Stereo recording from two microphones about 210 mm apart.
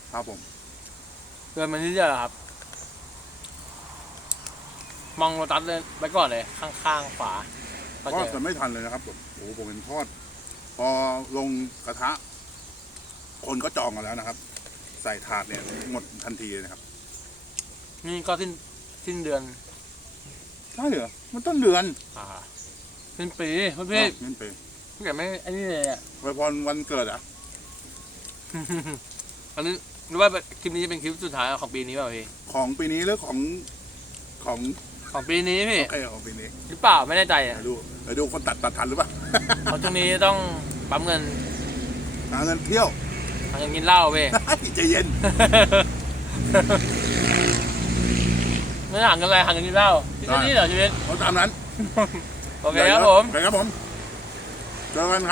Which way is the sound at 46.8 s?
50° right (ahead or behind).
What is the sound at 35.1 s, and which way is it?
Speech, centre (ahead or behind).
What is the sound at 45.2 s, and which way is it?
Speech, 5° right (ahead or behind).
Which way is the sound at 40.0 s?
10° right (ahead or behind).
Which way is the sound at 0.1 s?
15° left (ahead or behind).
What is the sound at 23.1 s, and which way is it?
Speech, 5° right (ahead or behind).